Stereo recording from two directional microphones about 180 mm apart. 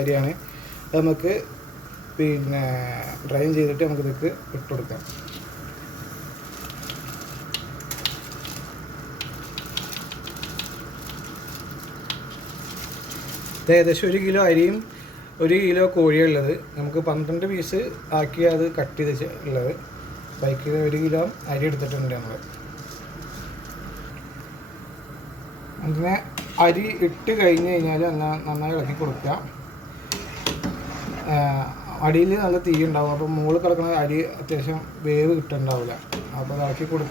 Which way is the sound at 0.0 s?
50° left (ahead or behind).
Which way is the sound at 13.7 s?
60° left (ahead or behind).